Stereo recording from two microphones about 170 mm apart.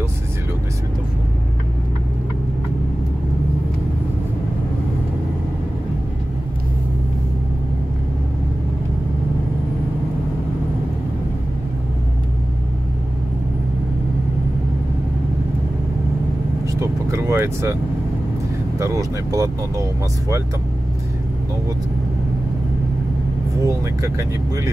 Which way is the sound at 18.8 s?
20° right (ahead or behind).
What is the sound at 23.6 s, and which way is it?
Speech, 20° right (ahead or behind).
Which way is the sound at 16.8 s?
15° right (ahead or behind).